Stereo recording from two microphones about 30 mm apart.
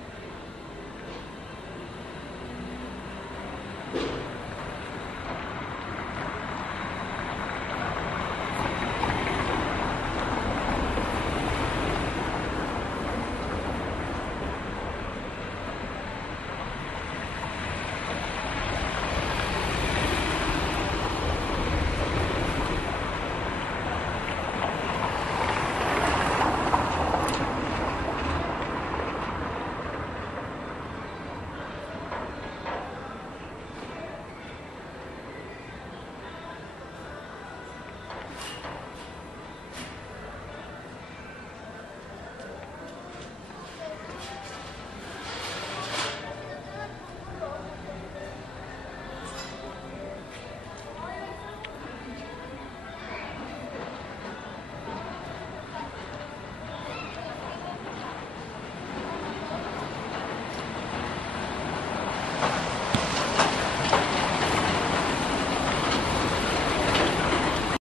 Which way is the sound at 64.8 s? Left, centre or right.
Left.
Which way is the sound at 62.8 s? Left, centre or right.
Left.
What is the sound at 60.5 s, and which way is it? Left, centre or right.
Vehicle, left.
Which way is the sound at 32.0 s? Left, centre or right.
Centre.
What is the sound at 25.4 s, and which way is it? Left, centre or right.
Vehicle, centre.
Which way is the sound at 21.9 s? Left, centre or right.
Left.